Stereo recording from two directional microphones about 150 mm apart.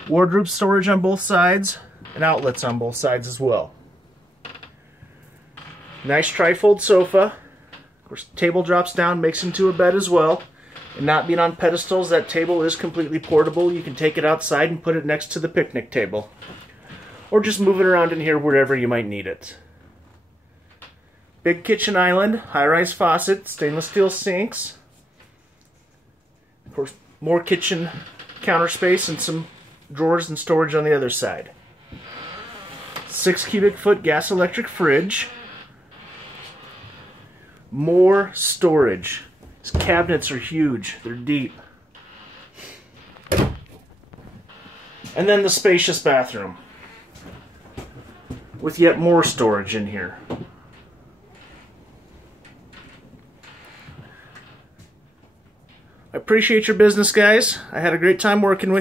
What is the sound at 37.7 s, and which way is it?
Speech, 15° right (ahead or behind).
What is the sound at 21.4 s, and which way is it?
Speech, 10° right (ahead or behind).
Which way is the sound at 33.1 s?
10° right (ahead or behind).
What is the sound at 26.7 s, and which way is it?
Speech, 10° right (ahead or behind).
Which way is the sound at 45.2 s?
15° right (ahead or behind).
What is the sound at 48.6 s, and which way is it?
Speech, 20° right (ahead or behind).